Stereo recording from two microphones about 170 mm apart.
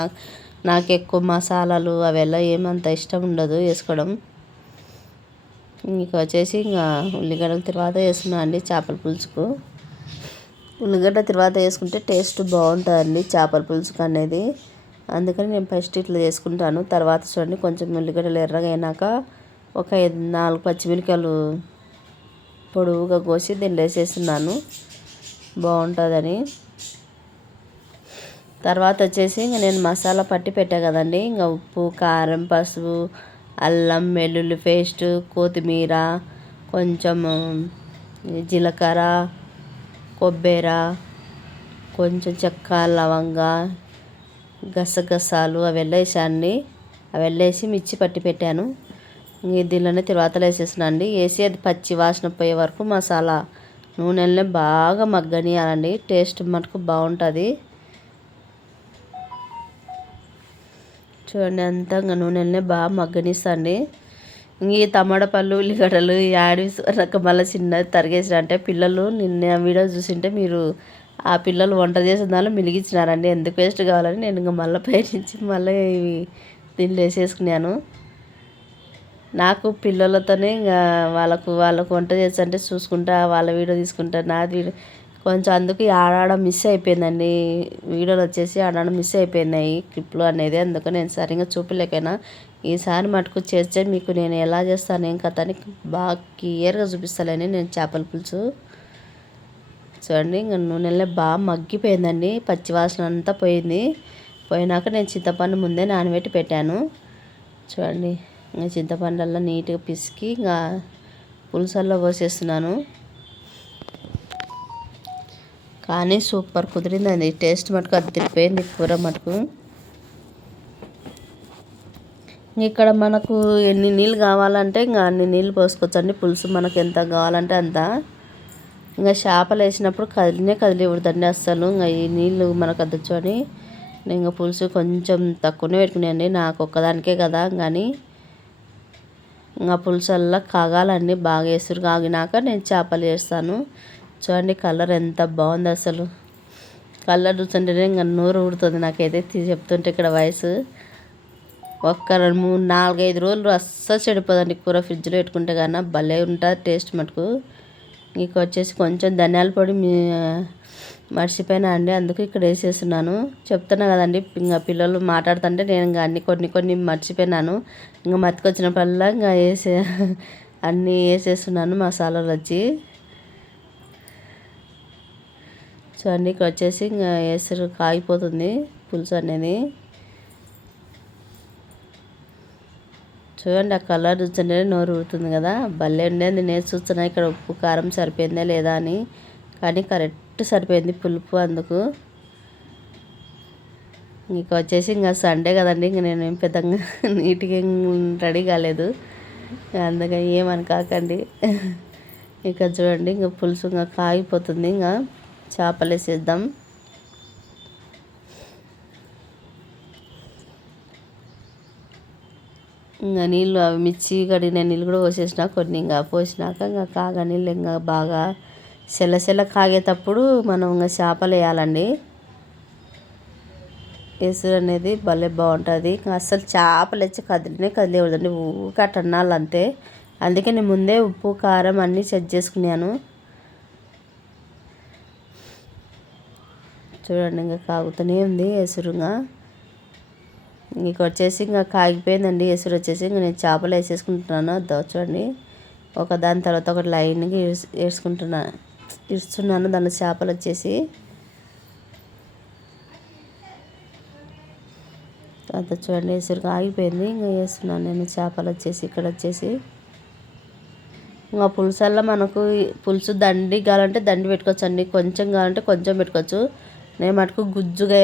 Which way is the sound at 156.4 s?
10° left (ahead or behind).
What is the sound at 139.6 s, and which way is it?
Speech, 5° left (ahead or behind).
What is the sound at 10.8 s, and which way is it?
A woman's voice, 20° left (ahead or behind).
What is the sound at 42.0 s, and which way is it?
Speech, 10° left (ahead or behind).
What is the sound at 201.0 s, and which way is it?
Speech, 10° left (ahead or behind).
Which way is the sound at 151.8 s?
10° left (ahead or behind).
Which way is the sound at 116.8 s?
Centre (ahead or behind).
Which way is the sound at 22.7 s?
5° left (ahead or behind).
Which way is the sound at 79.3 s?
10° left (ahead or behind).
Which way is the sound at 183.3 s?
10° left (ahead or behind).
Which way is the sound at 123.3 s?
15° left (ahead or behind).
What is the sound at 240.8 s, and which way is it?
A woman's voice, 15° left (ahead or behind).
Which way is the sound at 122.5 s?
5° left (ahead or behind).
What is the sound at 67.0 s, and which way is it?
Speech, 10° left (ahead or behind).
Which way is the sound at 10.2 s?
5° left (ahead or behind).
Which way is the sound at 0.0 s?
5° left (ahead or behind).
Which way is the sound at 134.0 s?
5° left (ahead or behind).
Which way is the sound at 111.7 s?
Centre (ahead or behind).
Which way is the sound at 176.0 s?
10° left (ahead or behind).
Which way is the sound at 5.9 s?
5° left (ahead or behind).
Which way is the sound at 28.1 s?
10° left (ahead or behind).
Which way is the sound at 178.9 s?
10° left (ahead or behind).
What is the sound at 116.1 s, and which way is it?
A woman's voice, 10° left (ahead or behind).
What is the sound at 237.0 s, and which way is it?
A woman's voice, 10° left (ahead or behind).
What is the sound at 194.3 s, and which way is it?
A woman's voice, 10° left (ahead or behind).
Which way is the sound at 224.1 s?
15° left (ahead or behind).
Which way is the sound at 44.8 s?
10° left (ahead or behind).